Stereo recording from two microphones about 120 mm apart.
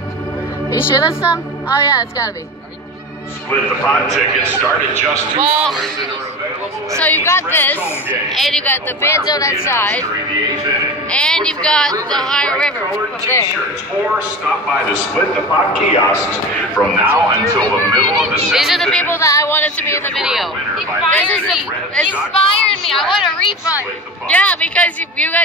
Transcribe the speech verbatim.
You sure that's them? Oh yeah, it's gotta be. Split the pot ticket started just two well, dollars that are available. So you've got this, and you've got the bands on that side, and you've got the Ohio River up there. Or stop by the Split the Pot kiosks from now until the middle of the season. These are the people that I wanted to be in the video. This is the, inspired me. I want a refund. Yeah, because you guys.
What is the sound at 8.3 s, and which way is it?
Speech, centre (ahead or behind).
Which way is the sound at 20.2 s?
5° right (ahead or behind).